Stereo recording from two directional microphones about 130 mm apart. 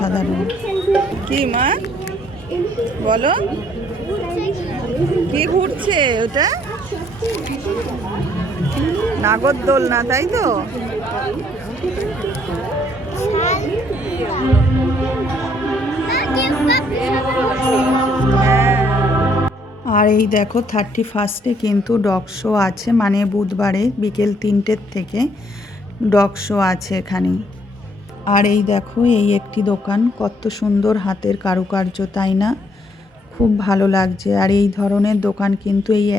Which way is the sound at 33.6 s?
25° left (ahead or behind).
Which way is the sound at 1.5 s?
90° right.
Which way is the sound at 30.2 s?
30° left (ahead or behind).